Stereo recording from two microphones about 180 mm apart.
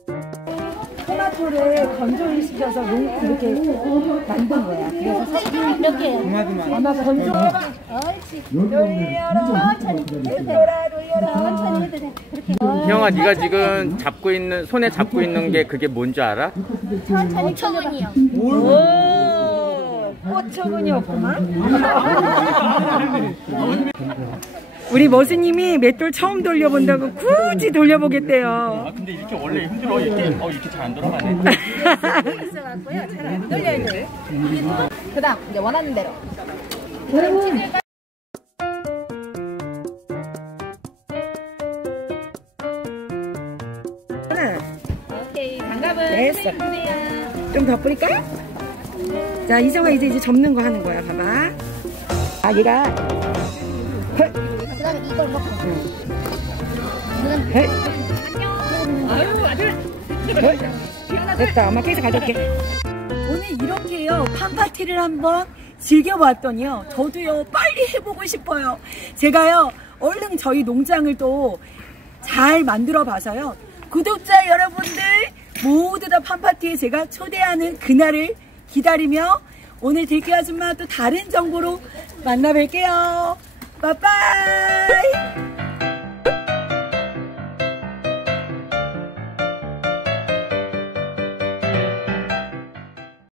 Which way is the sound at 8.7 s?
15° right (ahead or behind).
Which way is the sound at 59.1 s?
50° left (ahead or behind).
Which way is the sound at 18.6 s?
60° left (ahead or behind).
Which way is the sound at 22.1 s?
30° right (ahead or behind).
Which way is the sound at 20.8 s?
10° right (ahead or behind).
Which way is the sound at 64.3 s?
10° right (ahead or behind).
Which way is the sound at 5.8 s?
35° left (ahead or behind).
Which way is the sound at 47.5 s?
60° right (ahead or behind).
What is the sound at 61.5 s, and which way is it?
Speech, 55° right (ahead or behind).